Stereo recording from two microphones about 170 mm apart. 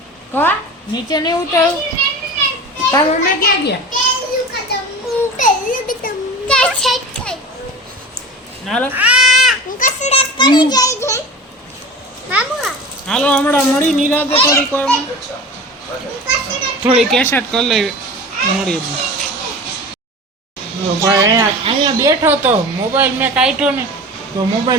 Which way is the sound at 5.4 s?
50° left (ahead or behind).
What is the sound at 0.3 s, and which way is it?
A woman's voice, 10° left (ahead or behind).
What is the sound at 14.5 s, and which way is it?
A child's voice, 10° left (ahead or behind).